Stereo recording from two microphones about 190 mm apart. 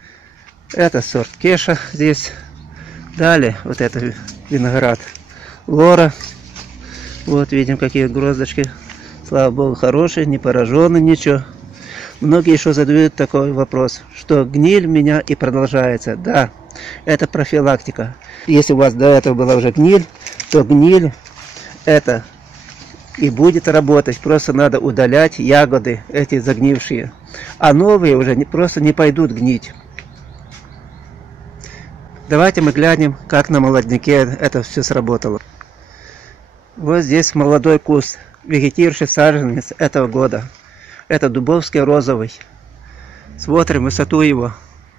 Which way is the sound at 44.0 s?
5° left (ahead or behind).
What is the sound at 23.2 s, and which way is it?
Speech, 15° left (ahead or behind).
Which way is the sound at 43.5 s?
5° right (ahead or behind).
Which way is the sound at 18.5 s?
25° left (ahead or behind).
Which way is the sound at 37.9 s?
5° left (ahead or behind).